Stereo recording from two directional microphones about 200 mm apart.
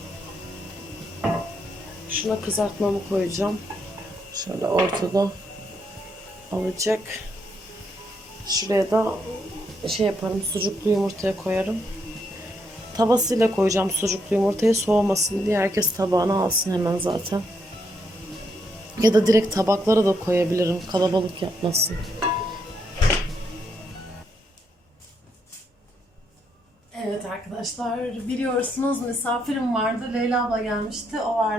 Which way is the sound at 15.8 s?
15° right (ahead or behind).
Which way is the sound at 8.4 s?
20° right (ahead or behind).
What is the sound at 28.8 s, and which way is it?
Speech, 10° left (ahead or behind).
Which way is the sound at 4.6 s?
20° right (ahead or behind).